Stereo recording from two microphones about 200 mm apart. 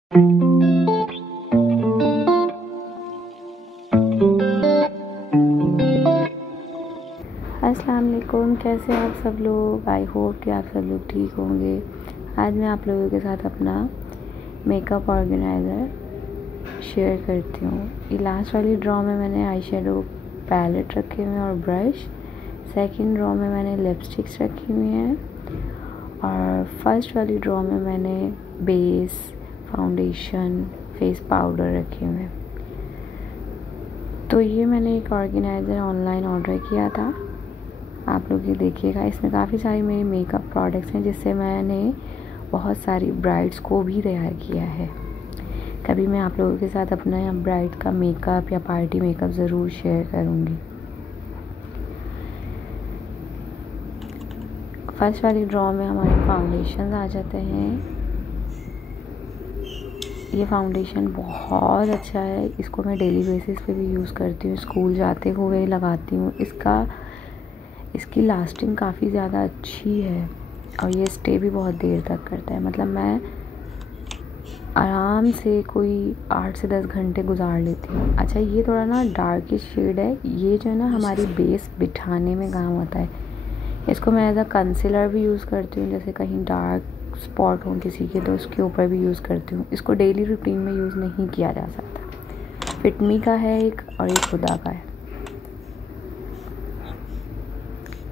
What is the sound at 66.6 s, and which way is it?
Speech, 50° left (ahead or behind).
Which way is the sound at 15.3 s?
5° left (ahead or behind).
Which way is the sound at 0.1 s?
Centre (ahead or behind).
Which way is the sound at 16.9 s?
5° left (ahead or behind).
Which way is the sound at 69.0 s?
5° left (ahead or behind).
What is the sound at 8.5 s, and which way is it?
A woman's voice, 10° left (ahead or behind).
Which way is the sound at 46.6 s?
5° left (ahead or behind).